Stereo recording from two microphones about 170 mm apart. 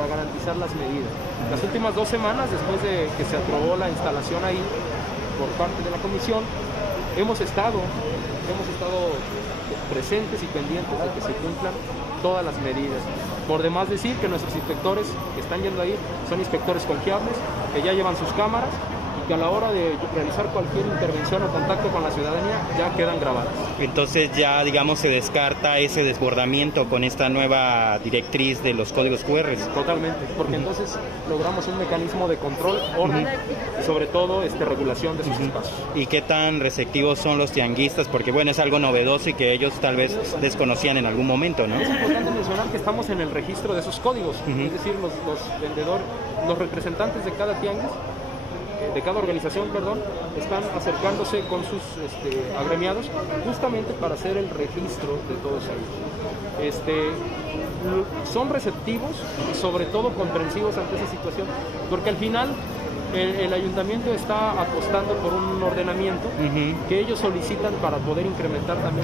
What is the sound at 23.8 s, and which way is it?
Speech, 50° right (ahead or behind).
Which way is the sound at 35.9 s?
50° right (ahead or behind).